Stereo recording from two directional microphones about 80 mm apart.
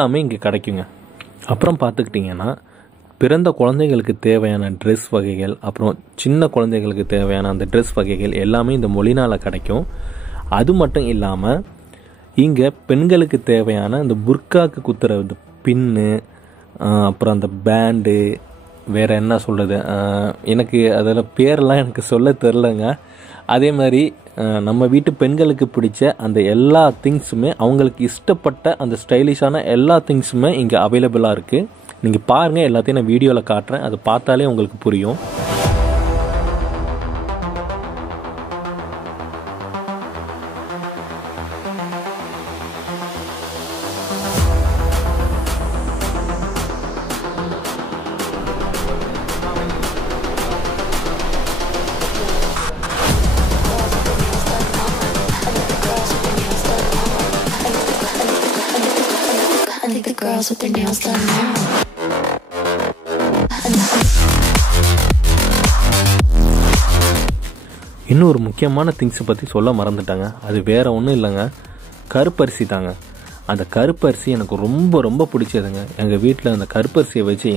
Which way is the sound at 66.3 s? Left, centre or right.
Right.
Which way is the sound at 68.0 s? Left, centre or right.
Centre.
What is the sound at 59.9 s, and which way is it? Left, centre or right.
Speech, centre.